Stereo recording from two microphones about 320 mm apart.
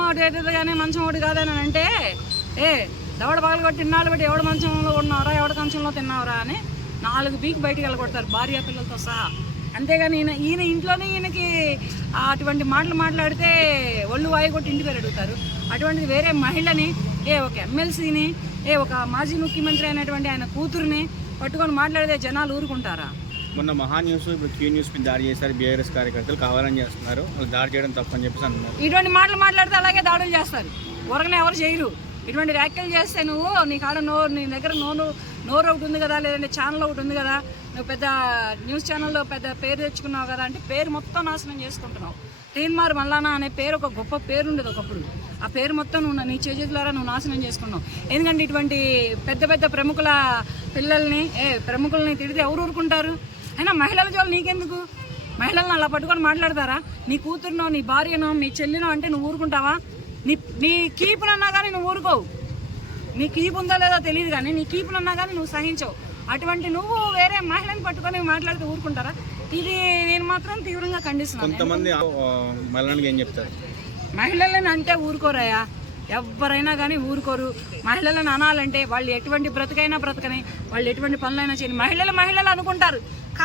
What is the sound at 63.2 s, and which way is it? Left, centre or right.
A man's voice, centre.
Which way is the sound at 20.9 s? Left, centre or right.
Centre.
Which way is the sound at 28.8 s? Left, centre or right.
Centre.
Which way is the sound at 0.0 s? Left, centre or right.
Centre.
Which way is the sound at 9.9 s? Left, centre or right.
Centre.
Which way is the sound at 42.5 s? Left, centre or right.
Centre.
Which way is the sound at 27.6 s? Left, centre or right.
Right.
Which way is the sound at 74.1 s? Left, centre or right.
Centre.